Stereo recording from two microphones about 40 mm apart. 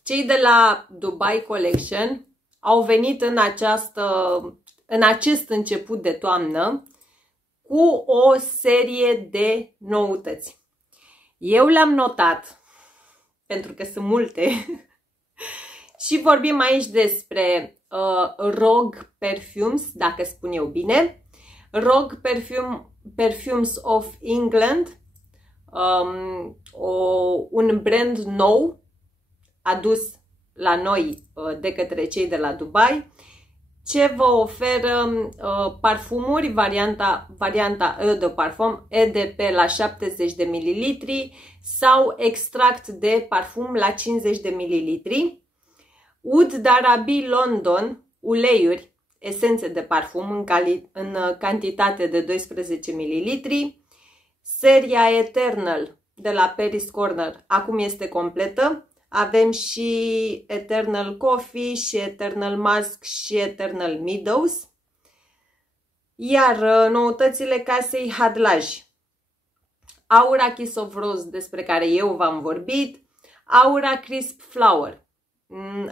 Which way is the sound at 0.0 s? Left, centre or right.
Right.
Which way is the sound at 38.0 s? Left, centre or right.
Right.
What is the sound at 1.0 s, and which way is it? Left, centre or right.
Speech, right.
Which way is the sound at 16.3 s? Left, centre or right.
Right.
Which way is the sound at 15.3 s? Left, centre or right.
Right.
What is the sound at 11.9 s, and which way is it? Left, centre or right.
Speech, right.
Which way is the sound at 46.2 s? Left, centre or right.
Right.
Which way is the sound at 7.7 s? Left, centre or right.
Right.